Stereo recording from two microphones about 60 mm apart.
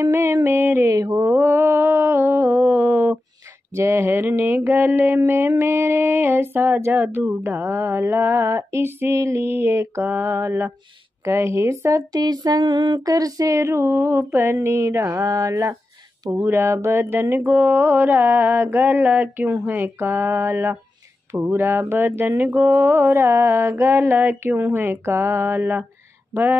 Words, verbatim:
में मेरे हो, जहर ने गले में मेरे ऐसा जादू डाला, इसीलिए काला कहे सती शंकर से रूप निराला। पूरा बदन गोरा गला क्यों है काला, पूरा बदन गोरा गला क्यों है काला।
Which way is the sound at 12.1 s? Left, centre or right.
Right.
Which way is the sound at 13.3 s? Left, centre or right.
Right.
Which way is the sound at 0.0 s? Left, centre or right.
Right.